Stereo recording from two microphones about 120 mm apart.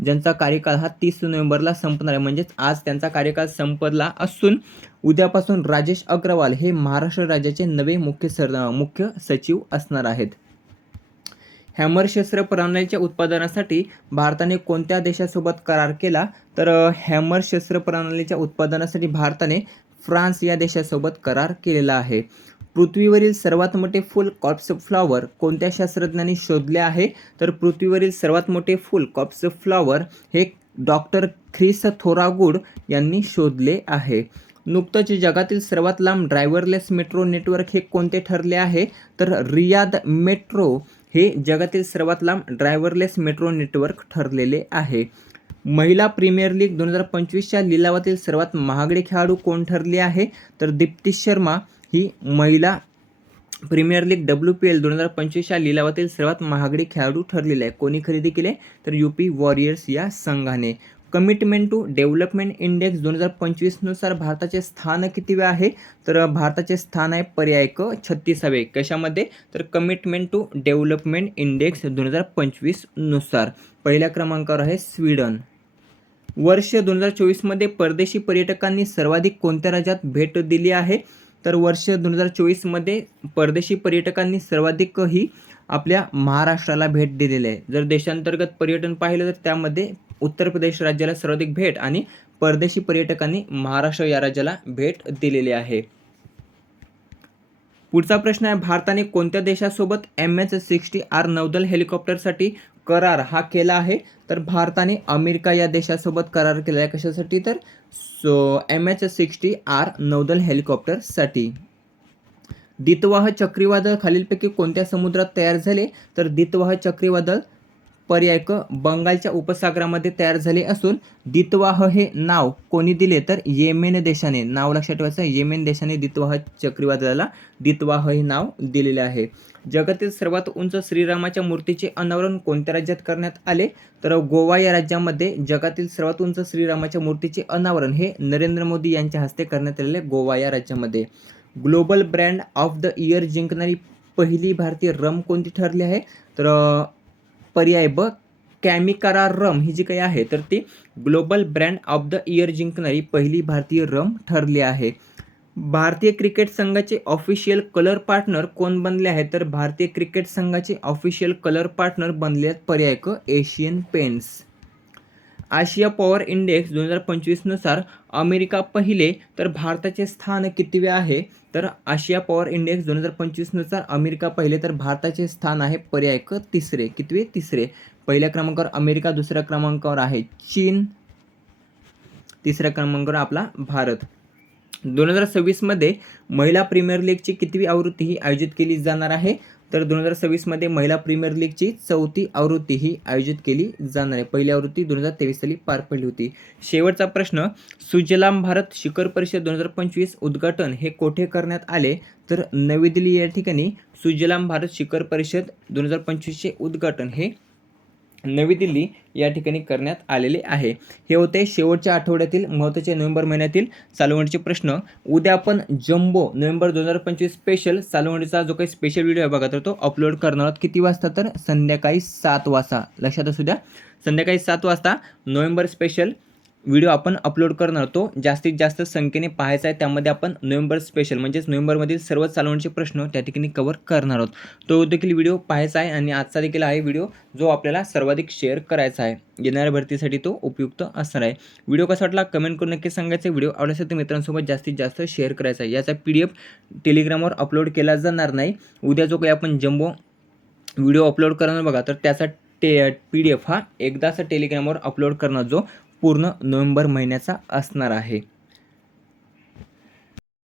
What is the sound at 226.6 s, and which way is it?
Speech, 10° left (ahead or behind).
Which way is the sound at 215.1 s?
25° right (ahead or behind).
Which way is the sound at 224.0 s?
10° right (ahead or behind).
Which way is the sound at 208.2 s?
15° right (ahead or behind).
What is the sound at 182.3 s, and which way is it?
Speech, 25° right (ahead or behind).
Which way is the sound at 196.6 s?
15° right (ahead or behind).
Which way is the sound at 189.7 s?
25° right (ahead or behind).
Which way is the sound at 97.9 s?
20° right (ahead or behind).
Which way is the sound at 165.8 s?
20° right (ahead or behind).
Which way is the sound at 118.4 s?
30° right (ahead or behind).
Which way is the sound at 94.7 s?
Centre (ahead or behind).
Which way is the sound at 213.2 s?
25° right (ahead or behind).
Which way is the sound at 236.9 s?
5° left (ahead or behind).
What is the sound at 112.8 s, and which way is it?
Speech, 30° right (ahead or behind).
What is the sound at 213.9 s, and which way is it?
Speech, centre (ahead or behind).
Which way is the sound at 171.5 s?
20° right (ahead or behind).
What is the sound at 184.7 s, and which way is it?
Speech, 10° right (ahead or behind).